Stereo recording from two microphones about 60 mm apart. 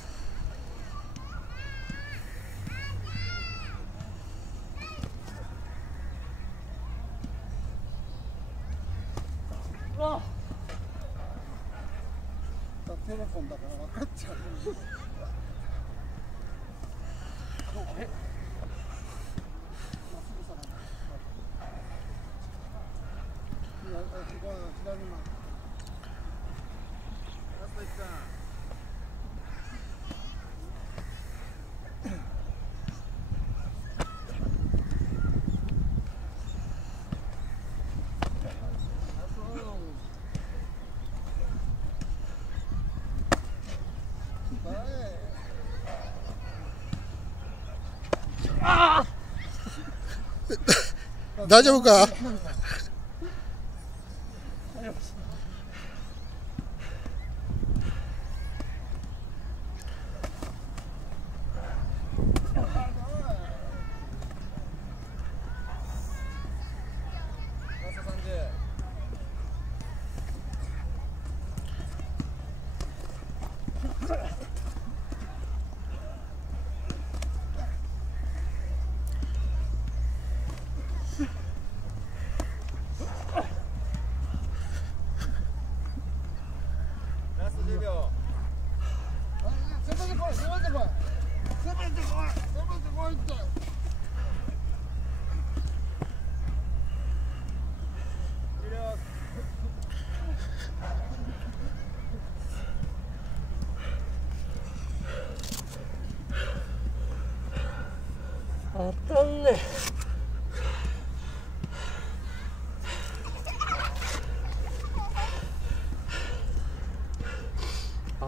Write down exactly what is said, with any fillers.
テレフォンだから分かっちゃう。えまっすぐさらない。いや、ここは左に回る。ラストいった。大丈夫か？当たんね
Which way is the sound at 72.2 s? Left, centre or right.
Left.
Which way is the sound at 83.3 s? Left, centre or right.
Centre.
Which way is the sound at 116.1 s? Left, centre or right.
Centre.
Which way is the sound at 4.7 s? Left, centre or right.
Centre.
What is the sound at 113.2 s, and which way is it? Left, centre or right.
Fowl, left.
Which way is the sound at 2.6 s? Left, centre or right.
Left.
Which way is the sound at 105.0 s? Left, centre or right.
Centre.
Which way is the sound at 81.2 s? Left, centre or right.
Centre.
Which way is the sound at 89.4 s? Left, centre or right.
Centre.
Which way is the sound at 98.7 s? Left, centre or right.
Centre.